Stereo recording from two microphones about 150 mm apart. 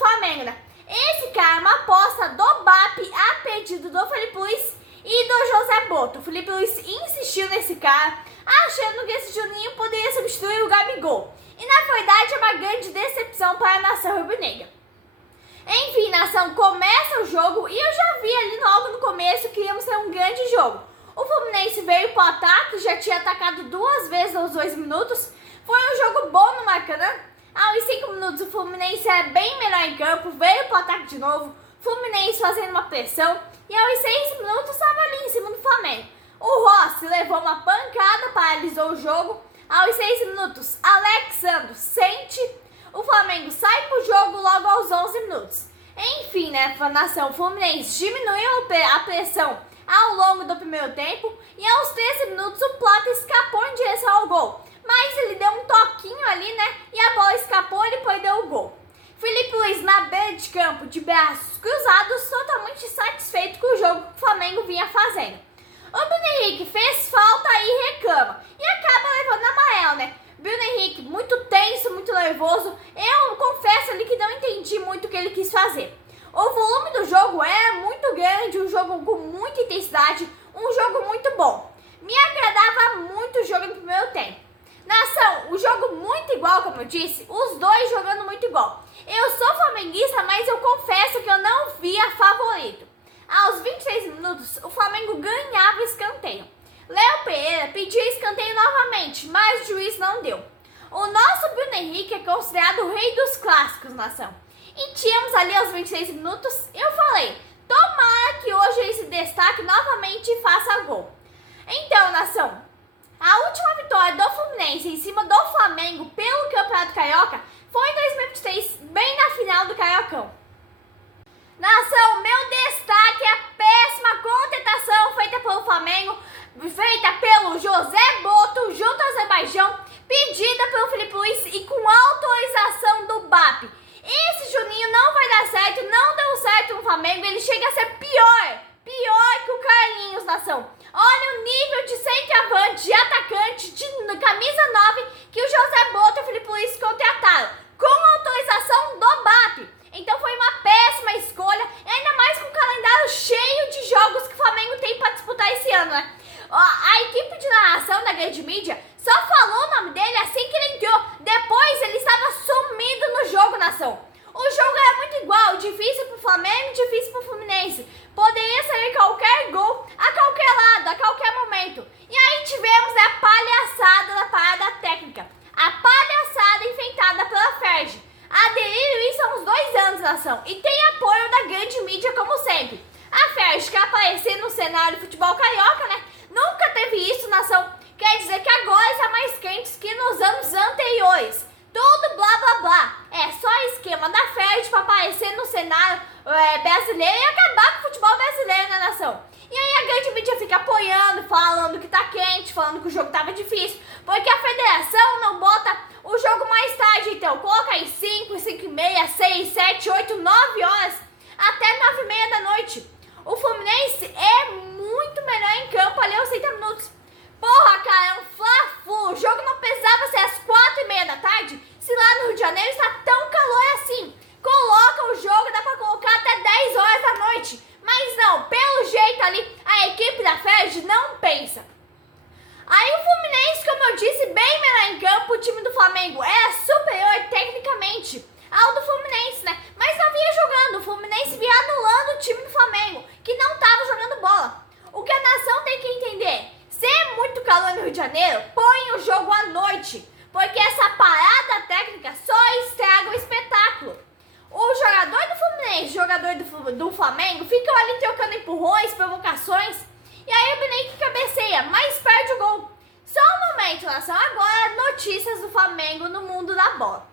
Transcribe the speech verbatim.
Flamengo, né? Esse cara é uma aposta do B A P a pedido do Felipe Luiz e do José Boto. O Felipe Luiz insistiu nesse cara, achando que esse Juninho poderia substituir o Gabigol. E na verdade é uma grande decepção para a nação rubro-negra. Enfim, nação, começa o jogo e eu já vi ali logo no começo que íamos ter um grande jogo. O Fluminense veio para o ataque, já tinha atacado duas vezes aos dois minutos. Foi um jogo bom no Maracanã. Aos cinco minutos o Fluminense é bem melhor em campo, veio para o ataque de novo. Fluminense fazendo uma pressão e aos seis minutos estava ali em cima do Flamengo. O Rossi levou uma pancada, paralisou o jogo. Aos seis minutos, Alexandro sente, o Flamengo sai pro jogo logo aos onze minutos. Enfim, né, a nação Fluminense diminuiu a pressão ao longo do primeiro tempo e aos treze minutos o Plata escapou em direção ao gol. Mas ele deu um toquinho ali, né, e a bola escapou e ele perdeu o gol. Felipe Luiz na beira de campo, de braços cruzados, totalmente satisfeito com o jogo que o Flamengo vinha fazendo. O Bruno Henrique fez falta e reclama, e acaba levando amarelo, né? Bruno Henrique muito tenso, muito nervoso, eu confesso ali que não entendi muito o que ele quis fazer. O volume do jogo é muito grande, um jogo com muita intensidade, um jogo muito bom. Me agradava muito o jogo no primeiro tempo. Nação, o jogo muito igual, como eu disse, os dois jogando muito igual. Eu sou flamenguista, mas eu confesso que eu não via favorito. Aos vinte e três minutos, o Flamengo ganhava escanteio. Léo Pereira pediu escanteio novamente, mas o juiz não deu. O nosso Bruno Henrique é considerado o rei dos clássicos, nação. E tínhamos ali aos vinte e seis minutos, eu falei, tomara que hoje ele se destaque novamente e faça gol. Então, nação, a última vitória do Fluminense em cima do Flamengo pelo Campeonato Carioca foi em dois mil e vinte e três, bem na final do Cariocão. Nação, meu destaque é a péssima contratação feita pelo Flamengo, feita pelo José Boto junto ao Azerbaijão, pedida pelo Felipe Luiz e com autorização do B A P. Esse Juninho não vai dar certo, não deu certo no Flamengo, ele chega a ser pior, pior que o Carlinhos, nação. Olha o nível de centroavante, de atacante, de camisa nove que o José Boto e o Felipe Luiz contrataram, com autorização do B A P. Então foi uma péssima escolha, ainda mais com o calendário cheio de jogos que o Flamengo tem para disputar esse ano, né? A equipe de narração da grande mídia só falou o nome dele assim que ele entrou, depois ele estava sumido no jogo, nação. O jogo era muito igual, difícil pro Flamengo, difícil pro Fluminense. Poderia sair qualquer gol, a qualquer lado, a qualquer momento. E aí tivemos a palhaçada da parada técnica, a palhaçada inventada pela Ferg. Aderiram isso há uns dois anos, nação, e tem apoio da grande mídia como sempre. A Ferg quer aparecer no cenário do futebol carioca, né? Nunca teve isso, nação. Quer dizer que agora está mais quente que nos anos anteriores. Tudo blá blá blá. É só esquema da Ferg para aparecer no cenário é, brasileiro e acabar com o futebol brasileiro na nação. E aí a grande mídia fica apoiando, falando que tá quente, falando que o jogo tava difícil, porque a federação não bota o jogo mais tarde, então coloca aí cinco, cinco e meia, seis, sete, oito, nove horas, até nove e meia da noite. O Fluminense é muito melhor em campo ali aos trinta minutos. Porra, cara, é um fla-flu. O jogo não precisava ser às quatro e meia da tarde, se lá no Rio de Janeiro está tão calor assim. Coloca o jogo, dá pra colocar até dez horas da noite. Mas não, pelo jeito ali, a equipe da Ferg não pensa. Aí o Fluminense, como eu disse, bem melhor em campo, o time do Flamengo era superior tecnicamente ao do Fluminense, né? Mas não vinha jogando, o Fluminense vinha anulando o time do Flamengo, que não tava jogando bola. O que a nação tem que entender, se é muito calor no Rio de Janeiro, põe o jogo à noite, porque essa parada técnica só estraga o espetáculo. O jogador do Fluminense, o jogador do, do Flamengo, ficam ali trocando empurrões, provocações, e aí o Benítez cabeceia, mas perde o gol. Só um momento, nação, agora notícias do Flamengo no mundo da bola.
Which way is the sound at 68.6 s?
20° right (ahead or behind).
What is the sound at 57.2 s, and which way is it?
A woman's voice, 15° right (ahead or behind).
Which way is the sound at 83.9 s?
20° right (ahead or behind).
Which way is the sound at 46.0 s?
20° right (ahead or behind).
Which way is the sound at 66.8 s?
20° right (ahead or behind).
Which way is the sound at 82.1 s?
15° right (ahead or behind).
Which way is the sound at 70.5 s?
15° right (ahead or behind).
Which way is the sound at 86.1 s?
10° right (ahead or behind).